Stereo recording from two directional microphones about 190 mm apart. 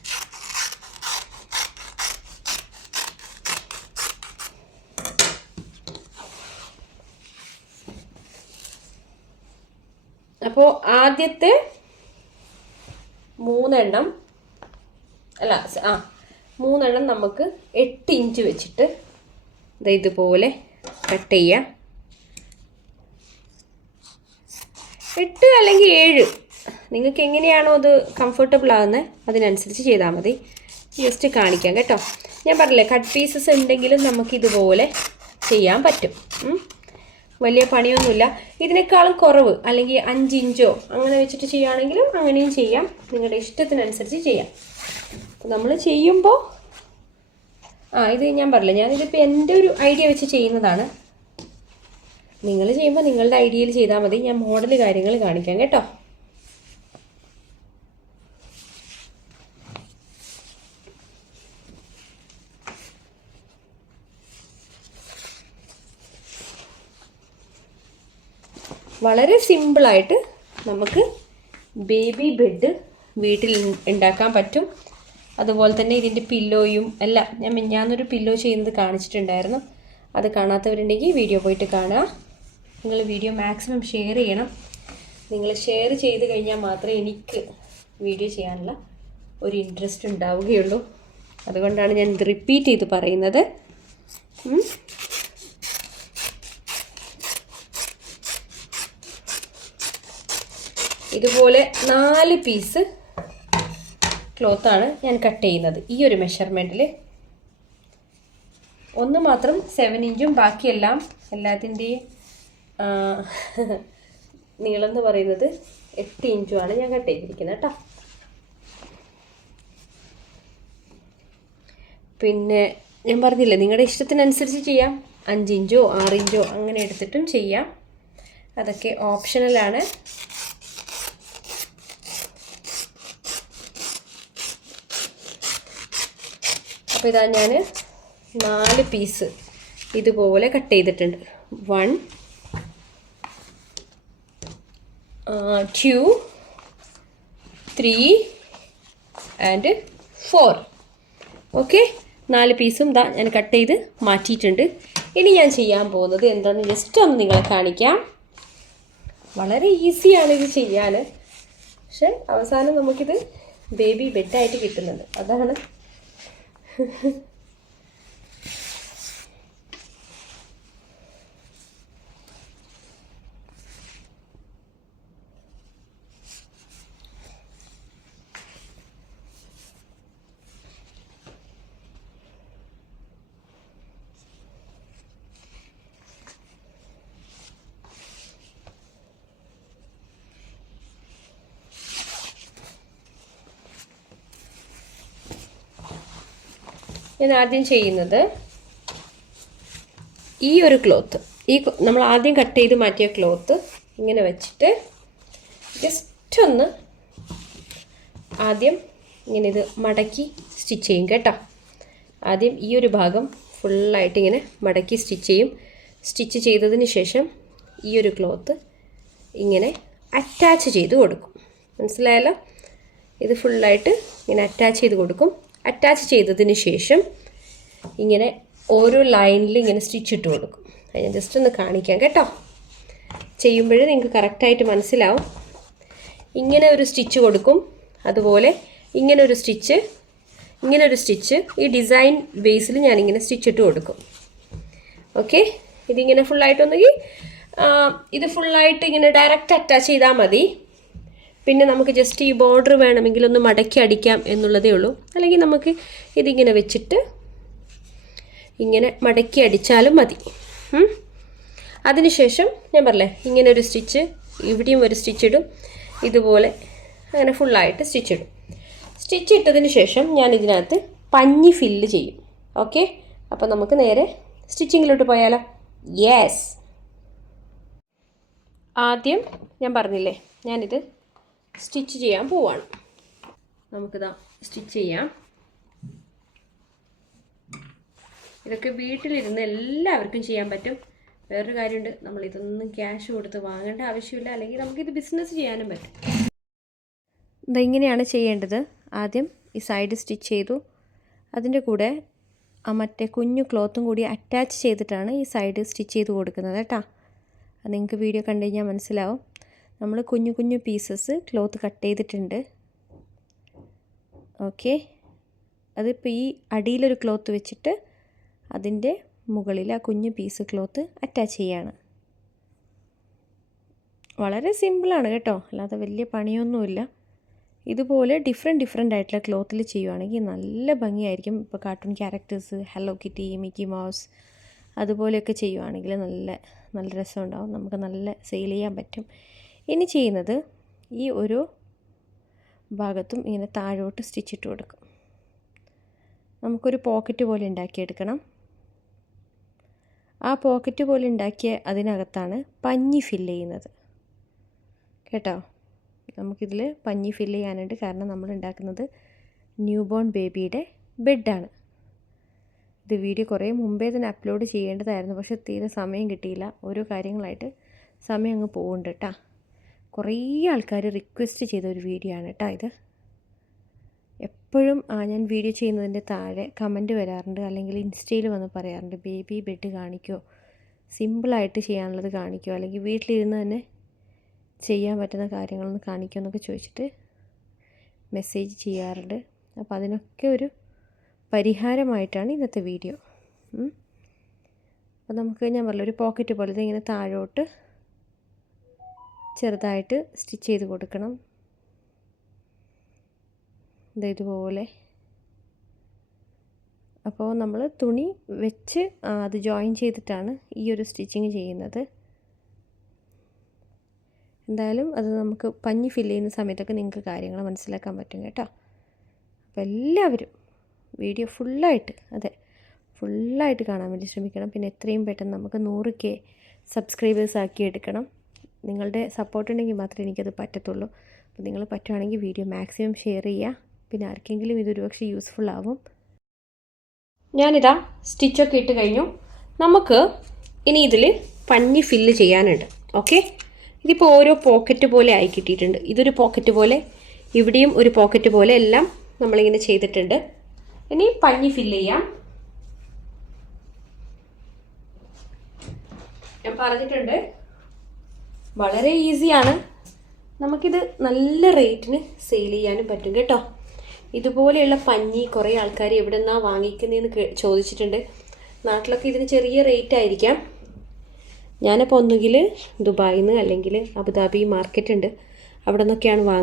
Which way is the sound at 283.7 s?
60° left (ahead or behind).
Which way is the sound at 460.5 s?
20° right (ahead or behind).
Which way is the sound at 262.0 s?
55° right (ahead or behind).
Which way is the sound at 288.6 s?
60° left (ahead or behind).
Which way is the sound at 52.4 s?
50° right (ahead or behind).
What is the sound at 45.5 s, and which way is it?
A woman's voice, 40° right (ahead or behind).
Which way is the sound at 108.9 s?
55° right (ahead or behind).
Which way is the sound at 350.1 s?
Centre (ahead or behind).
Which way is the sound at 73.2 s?
40° right (ahead or behind).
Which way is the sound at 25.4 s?
50° right (ahead or behind).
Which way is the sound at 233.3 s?
50° right (ahead or behind).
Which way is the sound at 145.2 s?
55° right (ahead or behind).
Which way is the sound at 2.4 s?
20° right (ahead or behind).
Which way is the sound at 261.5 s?
55° right (ahead or behind).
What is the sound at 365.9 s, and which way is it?
A woman's voice, 5° right (ahead or behind).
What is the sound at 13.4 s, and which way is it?
A woman's voice, 55° right (ahead or behind).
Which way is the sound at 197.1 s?
55° right (ahead or behind).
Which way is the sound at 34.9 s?
10° right (ahead or behind).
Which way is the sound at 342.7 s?
Centre (ahead or behind).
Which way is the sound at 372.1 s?
10° left (ahead or behind).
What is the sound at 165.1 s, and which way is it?
A woman's voice, 35° right (ahead or behind).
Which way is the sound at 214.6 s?
55° right (ahead or behind).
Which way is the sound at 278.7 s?
5° left (ahead or behind).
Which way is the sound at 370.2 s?
10° right (ahead or behind).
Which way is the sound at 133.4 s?
35° right (ahead or behind).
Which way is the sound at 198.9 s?
30° right (ahead or behind).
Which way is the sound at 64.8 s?
60° right (ahead or behind).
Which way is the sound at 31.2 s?
50° right (ahead or behind).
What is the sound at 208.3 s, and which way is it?
A woman's voice, 55° right (ahead or behind).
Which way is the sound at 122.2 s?
55° right (ahead or behind).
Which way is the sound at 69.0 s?
55° right (ahead or behind).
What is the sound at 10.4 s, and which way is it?
A woman's voice, 45° right (ahead or behind).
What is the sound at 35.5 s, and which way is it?
A woman's voice, 55° right (ahead or behind).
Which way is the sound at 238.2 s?
60° right (ahead or behind).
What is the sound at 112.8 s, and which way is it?
A woman's voice, 55° right (ahead or behind).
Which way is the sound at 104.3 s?
60° right (ahead or behind).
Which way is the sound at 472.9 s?
45° right (ahead or behind).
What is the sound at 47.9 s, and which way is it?
A woman's voice, 50° right (ahead or behind).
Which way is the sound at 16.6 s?
45° right (ahead or behind).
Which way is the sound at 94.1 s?
35° right (ahead or behind).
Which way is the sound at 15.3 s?
60° right (ahead or behind).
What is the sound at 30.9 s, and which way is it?
Speech, 35° right (ahead or behind).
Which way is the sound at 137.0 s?
55° right (ahead or behind).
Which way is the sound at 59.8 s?
10° right (ahead or behind).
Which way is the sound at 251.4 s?
45° right (ahead or behind).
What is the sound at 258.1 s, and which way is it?
A woman's voice, 50° right (ahead or behind).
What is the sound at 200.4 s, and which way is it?
A woman's voice, 50° right (ahead or behind).